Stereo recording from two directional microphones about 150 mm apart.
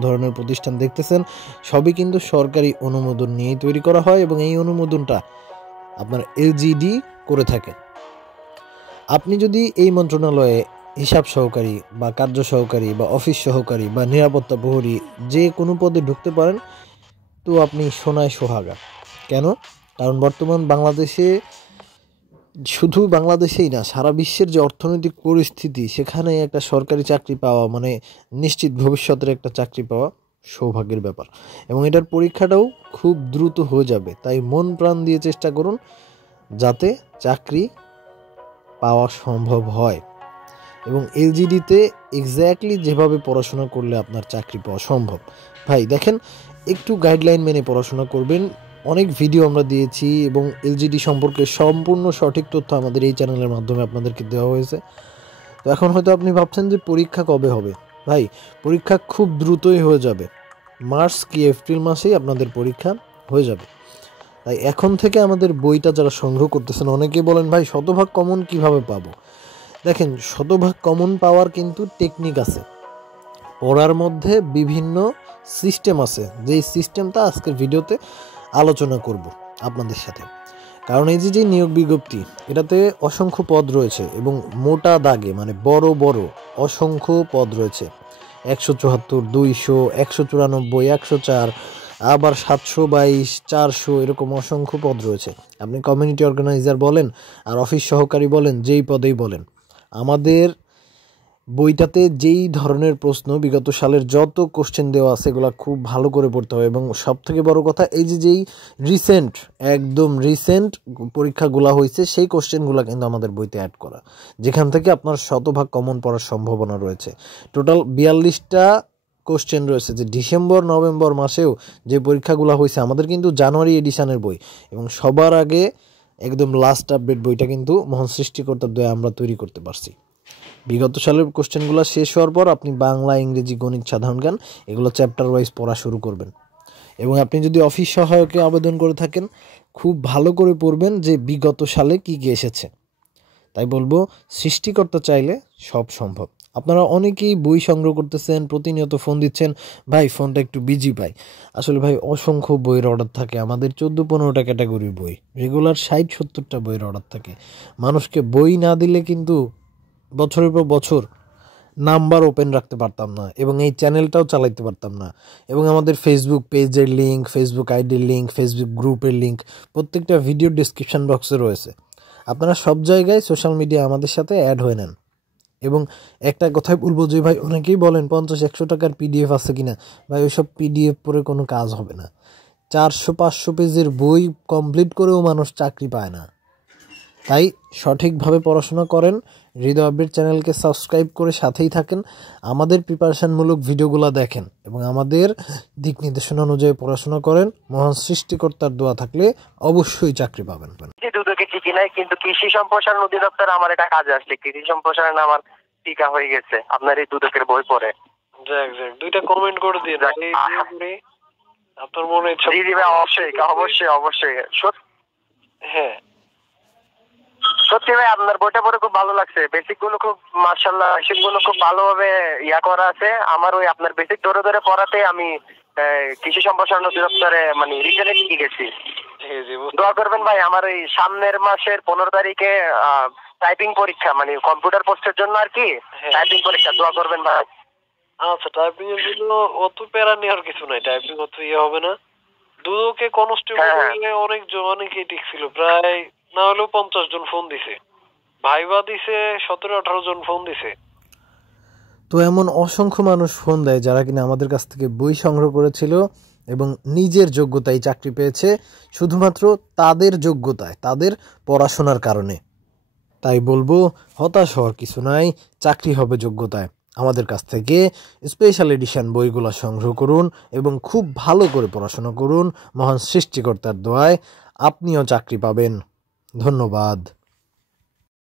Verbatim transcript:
ধরনের প্রতিষ্ঠান দেখতেছেন সবই কিন্তু সরকারি অনুমোদন নিয়ে তৈরি করা হয় এবং এই অনুমোদনটা আপনার এলজিডি করে থাকে। আপনি যদি এই মন্ত্রণালয়ে হিসাব সহকারী বা কার্য সহকারী বা অফিস সহকারী বা নিরাপত্তা প্রহরী যে কোনো পদে ঢুকতে পারেন তো আপনি সোনায় সোহাগা। কেন? কারণ বর্তমান বাংলাদেশে, শুধু বাংলাদেশেই না সারা বিশ্বের যে অর্থনৈতিক পরিস্থিতি, সেখানে একটা সরকারি চাকরি পাওয়া মানে নিশ্চিত ভবিষ্যতের একটা চাকরি পাওয়া সৌভাগ্যের ব্যাপার এবং এটার পরীক্ষাটাও খুব দ্রুত হয়ে যাবে। তাই মন প্রাণ দিয়ে চেষ্টা করুন যাতে চাকরি পাওয়া সম্ভব হয় এবং এলজিডিতে এক্স্যাক্টলি যেভাবে পড়াশোনা করলে আপনার চাকরি পাওয়া সম্ভব। ভাই দেখেন, একটু গাইডলাইন মেনে পড়াশোনা করবেন। অনেক ভিডিও আমরা দিয়েছি এবং এলজিডি সম্পর্কে সম্পূর্ণ সঠিক তথ্য আমাদের এই চ্যানেলের মাধ্যমে আপনাদেরকে দেওয়া হয়েছে। তো এখন হয়তো আপনি ভাবছেন যে পরীক্ষা কবে হবে। ভাই পরীক্ষা খুব দ্রুতই হয়ে যাবে, মার্চ কি এপ্রিল মাসেই আপনাদের পরীক্ষা হয়ে যাবে। তাই এখন থেকে আমাদের বইটা যারা সংগ্রহ করতেছেন, অনেকে বলেন ভাই শতভাগ কমন কিভাবে পাবো। দেখেন, শতভাগ কমন পাওয়ার কিন্তু টেকনিক আছে, পড়ার মধ্যে বিভিন্ন সিস্টেম আছে, যেই সিস্টেমটা আজকের ভিডিওতে আলোচনা করব আপনাদের সাথে। কারণ এই যে যে নিয়োগ বিজ্ঞপ্তি, এটাতে অসংখ্য পদ রয়েছে এবং মোটা দাগে মানে বড় বড় অসংখ্য পদ রয়েছে, একশো চুয়াত্তর, দুইশো, একশো চুরানব্বই, একশো চার, আবার সাতশো বাইশ, চারশো, এরকম অসংখ্য পদ রয়েছে। আপনি কমিউনিটি অর্গানাইজার বলেন আর অফিস সহকারী বলেন, যেই পদেই বলেন, আমাদের বইটাতে যেই ধরনের প্রশ্ন বিগত সালের যত কোশ্চেন দেওয়া আছে এগুলো খুব ভালো করে পড়তে হবে এবং সব থেকে বড় কথা এই যে যেই রিসেন্ট একদম রিসেন্ট পরীক্ষাগুলো হয়েছে সেই কোশ্চেনগুলো কিন্তু আমাদের বইতে অ্যাড করা, যেখান থেকে আপনার শতভাগ কমন পড়ার সম্ভাবনা রয়েছে। টোটাল বিয়াল্লিশটা কোশ্চেন রয়েছে, যে ডিসেম্বর নভেম্বর মাসেও যে পরীক্ষাগুলো হয়েছে, আমাদের কিন্তু জানুয়ারি এডিশনের বই এবং সবার আগে একদম লাস্ট আপডেট বইটা কিন্তু মহান সৃষ্টিকর্তার দয়া আমরা তৈরি করতে পারছি। বিগত সালের কোশ্চেনগুলো শেষ হওয়ার পর আপনি বাংলা, ইংরেজি, গণিত, সাধারণ জ্ঞান এগুলো চ্যাপ্টার ওয়াইজ পড়া শুরু করবেন এবং আপনি যদি অফিস সহায়কে আবেদন করে থাকেন খুব ভালো করে পড়বেন যে বিগত সালে কি কি এসেছে। তাই বলবো, সৃষ্টিকর্তা চাইলে সব সম্ভব। আপনারা অনেকেই বই সংগ্রহ করতেছেন, প্রতিনিয়ত ফোন দিচ্ছেন, ভাই ফোনটা একটু বিজি পাই। আসলে ভাই অসংখ্য বইয়ের অর্ডার থাকে, আমাদের চোদ্দো পনেরোটা ক্যাটাগরির বই, রেগুলার ষাট সত্তরটা বইয়ের অর্ডার থাকে। মানুষকে বই না দিলে কিন্তু বছরের পর বছর নাম্বার ওপেন রাখতে পারতাম না এবং এই চ্যানেলটাও চালাইতে পারতাম না এবং আমাদের ফেসবুক পেজের লিঙ্ক, ফেসবুক আইডির লিঙ্ক, ফেসবুক গ্রুপের লিঙ্ক প্রত্যেকটা ভিডিও ডিসক্রিপশন বক্সে রয়েছে। আপনারা সব জায়গায় সোশ্যাল মিডিয়া আমাদের সাথে অ্যাড হয়ে নেন। এবং একটা কথাই বলবো যে ভাই অনেকেই বলেন পঞ্চাশ একশো টাকার পিডিএফ আছে কিনা। ভাই ওইসব পিডিএফ পড়ে কোনো কাজ হবে না। চারশো পাঁচশো পেজের বই কমপ্লিট করেও মানুষ চাকরি পায় না। তাই সঠিকভাবে পড়াশোনা করেন, হৃদয় আপডেট চ্যানেলকে সাবস্ক্রাইব করে সাথেই থাকেন, আমাদের প্রিপারেশনমূলক ভিডিওগুলো দেখেন এবং আমাদের দিক নির্দেশনা অনুযায়ী পড়াশোনা করেন। মহান সৃষ্টিকর্তার দোয়া থাকলে অবশ্যই চাকরি পাবেন। ঠিকই নাই, কিন্তু কৃষি সম্প্রসারণ অধিদপ্তর আমার এটা কাজে আসছে। কৃষি সম্প্রসারণ আমার টিকা হয়ে গেছে আপনার এই দুদকের বই পড়ে। দুইটা কমেন্ট করে দিয়ে আপনার মনে ইচ্ছা অবশ্যই অবশ্যই অবশ্যই হ্যাঁ সত্যি ভাই আপনার বইটা পড়ে খুব ভালো লাগছে। বেসিক গুলো খুব মাশাআল্লাহ, বেসিক গুলো খুব ভালোভাবে ইয়া করা আছে। আমার ওই আপনার বেসিক ধরে ধরে পড়াতে আমি কৃষি সম্প্রসারণ অধিদপ্তরে মানে রিটেনে নিয়ে গেছি। দোয়া করবেন ভাই, আমার এই সামনের মাসের পনেরো তারিখে টাইপিং পরীক্ষা, মানে কম্পিউটার পোস্টের জন্য আর কি টাইপিং পরীক্ষা, দোয়া করবেন ভাই। আচ্ছা, টাইপিং এর জন্য অত প্যারা নেওয়ার কিছু নাই, টাইপিং অত ইয়ে হবে না। দুদকে কনস্টেবল অনেক অনেকেই টিকছিল, প্রায় না হলেও পঞ্চাশ জন ফোন দিছে, ভাইবা দিছে সতেরো আঠারো জন ফোন দিছে। তো এমন অসংখ্য মানুষ ফোন দেয় যারা কিনা আমাদের কাছ থেকে বই সংগ্রহ করেছিল এবং নিজের যোগ্যতায় চাকরি পেয়েছে, শুধুমাত্র তাদের যোগ্যতায়, তাদের পড়াশোনার কারণে। তাই বলবো হতাশ হওয়ার কিছু নাই, চাকরি হবে যোগ্যতায়। আমাদের কাছ থেকে স্পেশাল এডিশন বইগুলো সংগ্রহ করুন এবং খুব ভালো করে পড়াশোনা করুন। মহান সৃষ্টিকর্তার দোয়ায় আপনিও চাকরি পাবেন। ধন্যবাদ।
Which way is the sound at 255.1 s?
30° right (ahead or behind).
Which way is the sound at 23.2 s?
50° right (ahead or behind).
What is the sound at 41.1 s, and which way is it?
Speech, 45° right (ahead or behind).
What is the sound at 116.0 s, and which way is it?
Speech, 25° right (ahead or behind).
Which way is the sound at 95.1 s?
35° right (ahead or behind).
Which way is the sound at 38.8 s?
45° right (ahead or behind).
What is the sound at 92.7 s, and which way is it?
Speech, 40° right (ahead or behind).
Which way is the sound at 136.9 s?
50° right (ahead or behind).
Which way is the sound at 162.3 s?
45° right (ahead or behind).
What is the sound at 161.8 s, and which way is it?
Speech, 30° right (ahead or behind).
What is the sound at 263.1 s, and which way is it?
Speech, 45° right (ahead or behind).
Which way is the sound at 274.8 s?
30° right (ahead or behind).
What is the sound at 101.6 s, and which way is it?
Speech, 35° right (ahead or behind).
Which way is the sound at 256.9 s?
30° right (ahead or behind).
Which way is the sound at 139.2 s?
45° right (ahead or behind).